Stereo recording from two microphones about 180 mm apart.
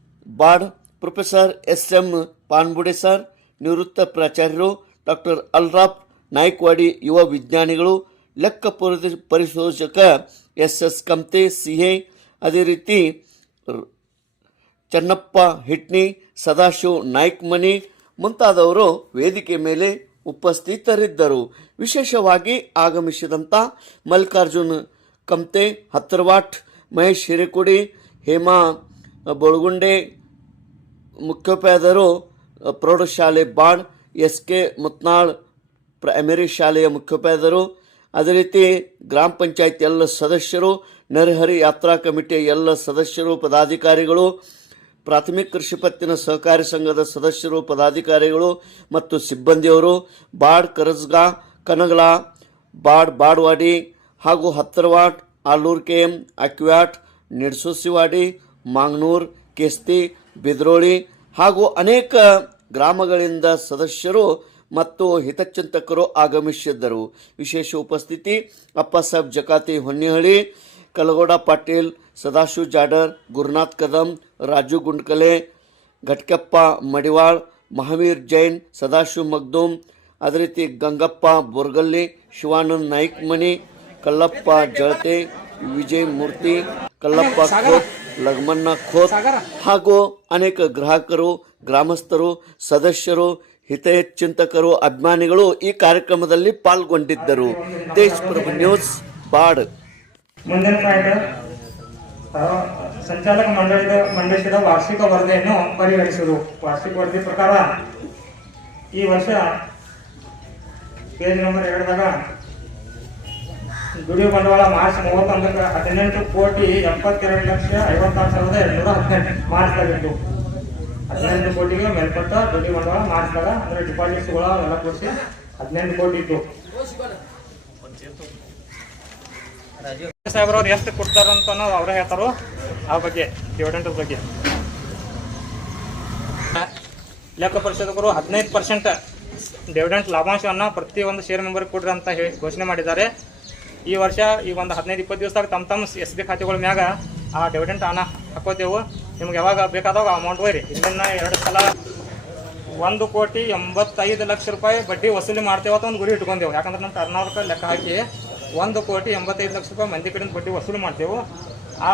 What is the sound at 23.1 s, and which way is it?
Speech, 30° right (ahead or behind).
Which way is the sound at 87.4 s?
60° right (ahead or behind).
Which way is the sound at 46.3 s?
35° right (ahead or behind).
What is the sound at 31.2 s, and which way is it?
Speech, 35° right (ahead or behind).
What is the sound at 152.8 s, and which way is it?
A man's voice, 10° left (ahead or behind).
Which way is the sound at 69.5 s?
35° right (ahead or behind).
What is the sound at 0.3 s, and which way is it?
Speech, 40° right (ahead or behind).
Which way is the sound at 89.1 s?
55° right (ahead or behind).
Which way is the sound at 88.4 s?
35° right (ahead or behind).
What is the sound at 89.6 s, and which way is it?
Speech, 30° right (ahead or behind).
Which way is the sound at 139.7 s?
5° left (ahead or behind).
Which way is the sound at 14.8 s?
35° right (ahead or behind).